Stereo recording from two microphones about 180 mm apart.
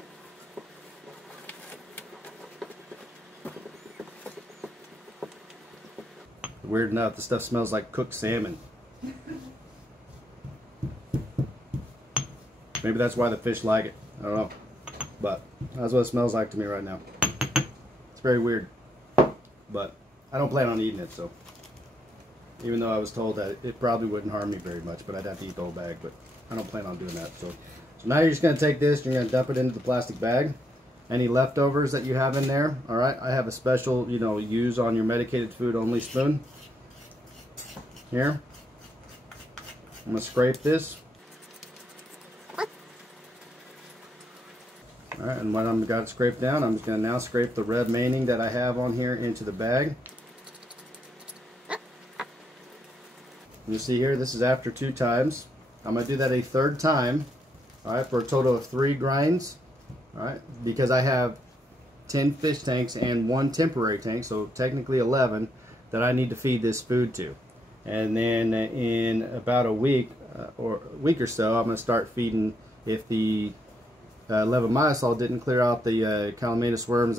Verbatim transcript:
Weird enough, the stuff smells like cooked salmon. Maybe that's why the fish like it. I don't know. But that's what it smells like to me right now. It's very weird. But I don't plan on eating it, so. Even though I was told that it probably wouldn't harm me very much, but I'd have to eat the whole bag. But I don't plan on doing that. So, so now you're just going to take this, you're going to dump it into the plastic bag. Any leftovers that you have in there, alright, I have a special, you know, use on your medicated food only spoon. Here. I'm going to scrape this. Alright, and when I've got it scraped down, I'm just going to now scrape the red remaining that I have on here into the bag. You see here, this is after two times. I'm going to do that a third time, alright, for a total of three grinds. Alright, because I have ten fish tanks and one temporary tank, so technically eleven, that I need to feed this food to. And then in about a week, uh, or a week or so, I'm going to start feeding, if the Uh, levomiosol didn't clear out the uh, Calamatus worms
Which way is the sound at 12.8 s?
15° right (ahead or behind).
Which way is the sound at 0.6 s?
5° left (ahead or behind).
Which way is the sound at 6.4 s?
10° right (ahead or behind).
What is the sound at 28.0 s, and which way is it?
Speech, 15° right (ahead or behind).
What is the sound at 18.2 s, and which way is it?
Speech, 20° right (ahead or behind).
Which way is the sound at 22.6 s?
15° right (ahead or behind).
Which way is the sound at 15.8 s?
10° right (ahead or behind).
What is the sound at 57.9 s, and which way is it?
Speech, 20° right (ahead or behind).